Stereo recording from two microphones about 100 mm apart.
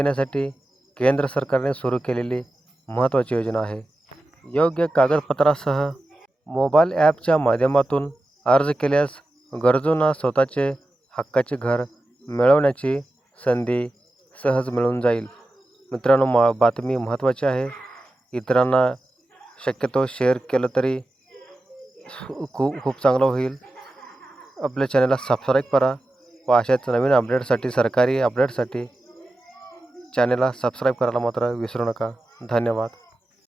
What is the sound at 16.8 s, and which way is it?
Speech, 10° left (ahead or behind).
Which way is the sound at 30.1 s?
10° left (ahead or behind).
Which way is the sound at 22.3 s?
5° left (ahead or behind).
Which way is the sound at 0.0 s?
10° left (ahead or behind).